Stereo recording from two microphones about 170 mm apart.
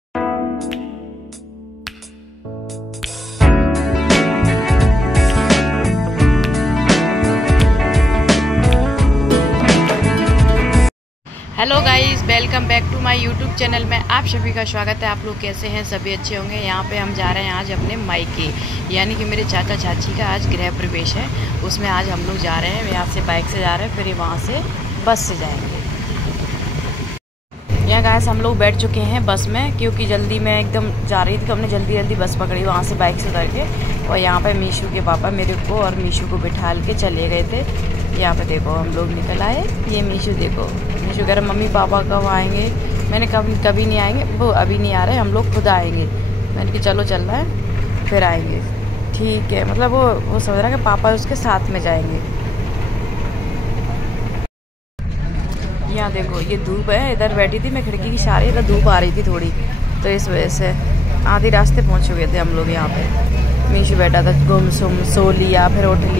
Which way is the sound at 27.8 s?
20° left (ahead or behind).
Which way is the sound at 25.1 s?
15° left (ahead or behind).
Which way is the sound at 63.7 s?
15° left (ahead or behind).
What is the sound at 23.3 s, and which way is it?
Speech, 5° left (ahead or behind).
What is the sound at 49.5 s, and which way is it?
Speech, 20° left (ahead or behind).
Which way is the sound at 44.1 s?
20° left (ahead or behind).